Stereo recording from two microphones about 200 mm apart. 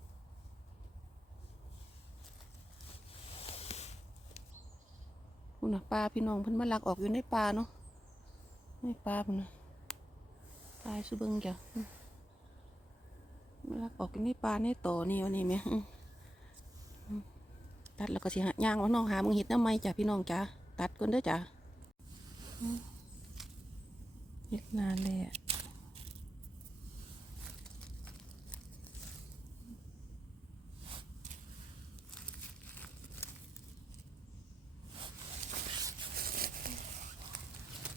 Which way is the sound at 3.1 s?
30° left (ahead or behind).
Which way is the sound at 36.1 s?
45° right (ahead or behind).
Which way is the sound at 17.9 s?
5° left (ahead or behind).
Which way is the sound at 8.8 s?
10° left (ahead or behind).